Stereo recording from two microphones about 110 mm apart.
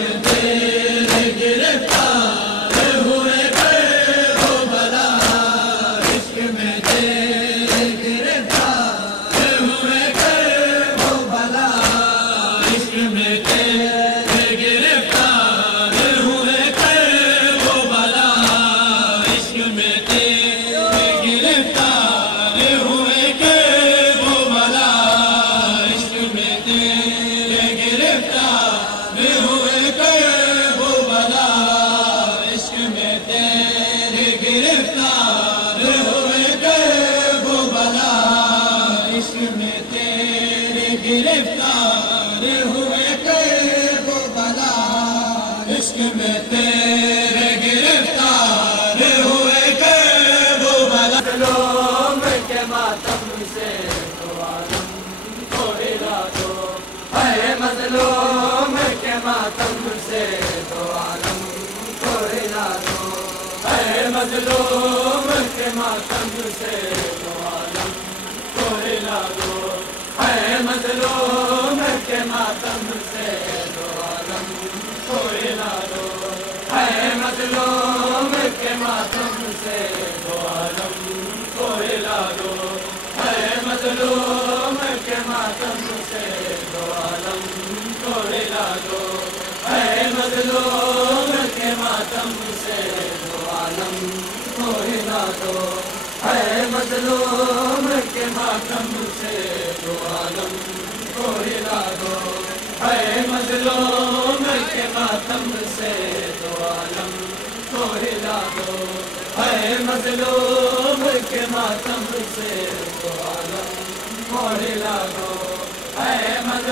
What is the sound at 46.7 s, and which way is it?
Chant, 45° left (ahead or behind).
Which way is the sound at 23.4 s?
50° left (ahead or behind).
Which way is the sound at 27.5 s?
50° left (ahead or behind).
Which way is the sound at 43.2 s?
45° left (ahead or behind).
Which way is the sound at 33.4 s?
40° left (ahead or behind).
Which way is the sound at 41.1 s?
40° left (ahead or behind).